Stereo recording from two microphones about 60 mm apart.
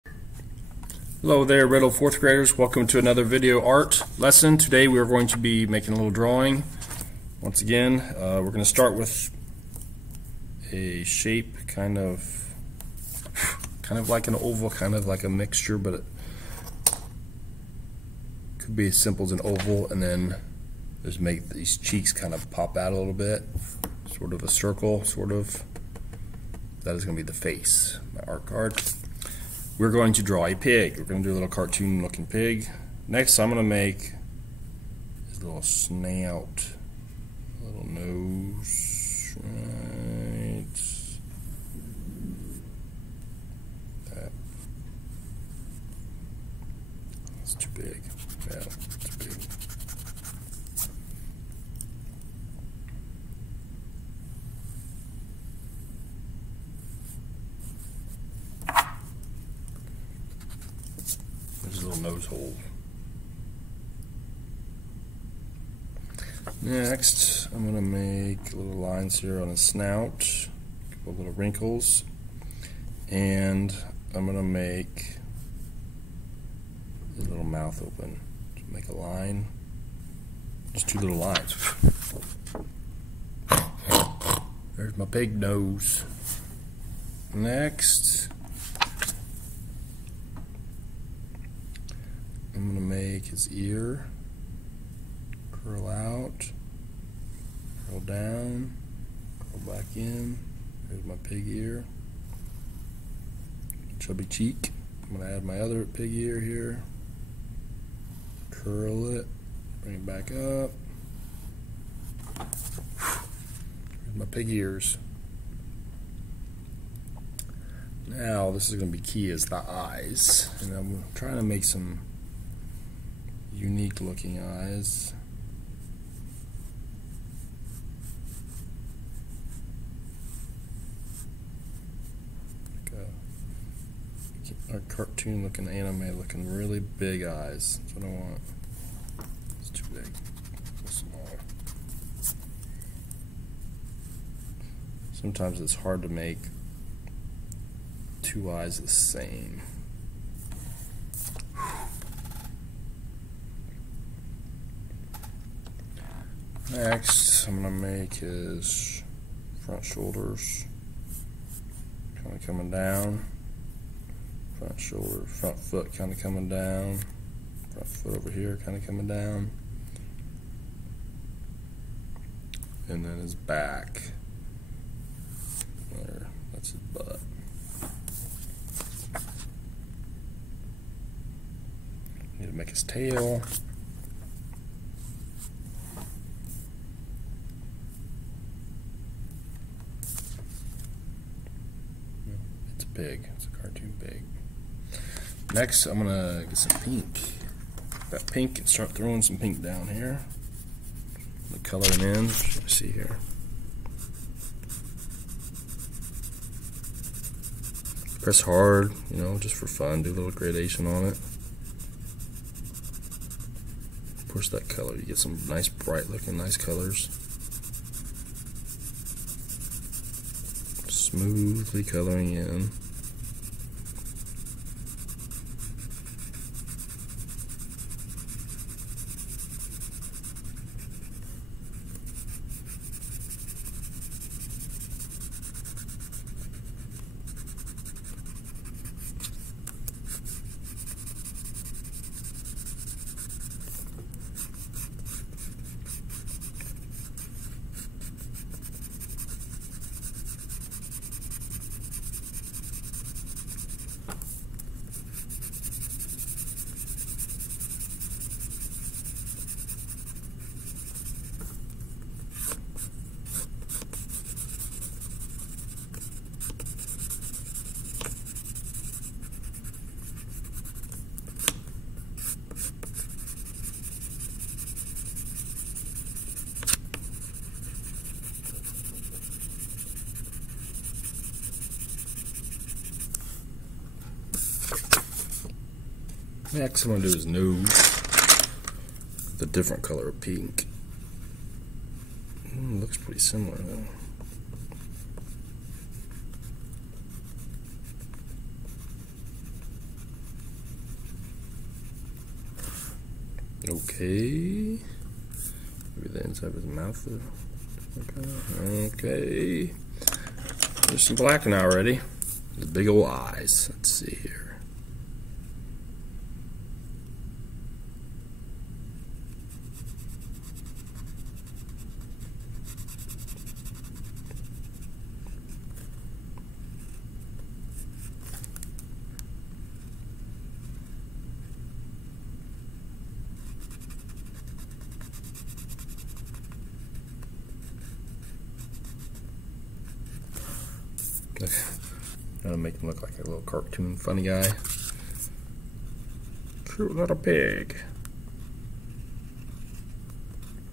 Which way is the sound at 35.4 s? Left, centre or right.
Centre.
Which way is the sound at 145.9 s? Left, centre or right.
Centre.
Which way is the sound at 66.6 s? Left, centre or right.
Centre.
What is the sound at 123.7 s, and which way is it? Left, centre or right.
Speech, centre.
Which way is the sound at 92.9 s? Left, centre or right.
Centre.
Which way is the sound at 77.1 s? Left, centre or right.
Centre.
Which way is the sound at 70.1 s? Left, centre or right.
Centre.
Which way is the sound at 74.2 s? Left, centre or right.
Right.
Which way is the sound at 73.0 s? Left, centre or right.
Centre.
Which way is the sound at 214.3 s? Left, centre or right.
Centre.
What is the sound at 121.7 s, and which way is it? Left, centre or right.
Speech, right.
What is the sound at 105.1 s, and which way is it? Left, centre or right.
Speech, right.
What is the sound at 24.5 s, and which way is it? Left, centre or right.
Speech, centre.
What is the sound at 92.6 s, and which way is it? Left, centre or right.
Speech, right.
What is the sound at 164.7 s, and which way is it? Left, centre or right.
Speech, centre.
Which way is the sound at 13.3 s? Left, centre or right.
Centre.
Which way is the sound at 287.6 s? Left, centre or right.
Right.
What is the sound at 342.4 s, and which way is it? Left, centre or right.
Speech, centre.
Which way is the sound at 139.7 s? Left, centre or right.
Centre.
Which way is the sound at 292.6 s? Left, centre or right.
Centre.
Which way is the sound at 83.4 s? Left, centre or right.
Centre.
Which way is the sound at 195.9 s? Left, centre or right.
Centre.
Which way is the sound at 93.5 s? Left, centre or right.
Centre.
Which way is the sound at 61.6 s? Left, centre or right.
Centre.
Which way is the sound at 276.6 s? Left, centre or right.
Centre.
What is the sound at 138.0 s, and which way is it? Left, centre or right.
Speech, right.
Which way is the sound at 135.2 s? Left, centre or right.
Centre.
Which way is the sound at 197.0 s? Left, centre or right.
Right.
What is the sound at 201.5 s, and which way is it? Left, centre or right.
Speech, centre.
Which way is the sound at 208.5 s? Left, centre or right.
Centre.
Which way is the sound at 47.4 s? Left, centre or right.
Centre.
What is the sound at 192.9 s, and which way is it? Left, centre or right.
Speech, centre.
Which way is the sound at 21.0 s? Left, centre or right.
Centre.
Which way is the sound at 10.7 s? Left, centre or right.
Centre.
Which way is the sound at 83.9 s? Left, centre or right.
Centre.